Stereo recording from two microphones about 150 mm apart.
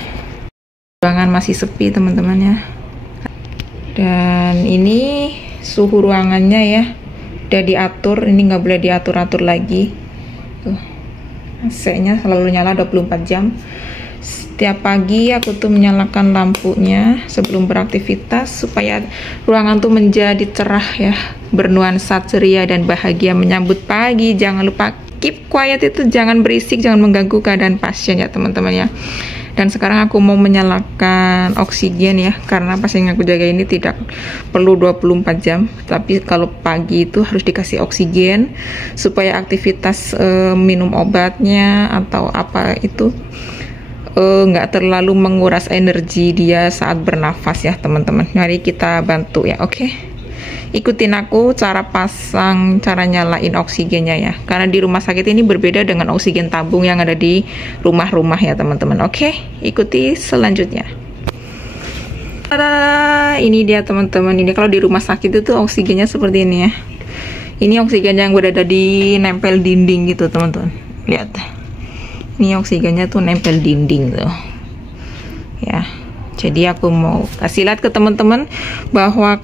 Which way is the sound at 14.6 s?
10° left (ahead or behind).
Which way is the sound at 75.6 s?
Centre (ahead or behind).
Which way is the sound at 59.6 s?
5° right (ahead or behind).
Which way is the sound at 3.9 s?
15° left (ahead or behind).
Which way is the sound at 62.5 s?
10° right (ahead or behind).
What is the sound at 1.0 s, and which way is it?
Speech, 5° right (ahead or behind).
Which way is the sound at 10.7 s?
25° left (ahead or behind).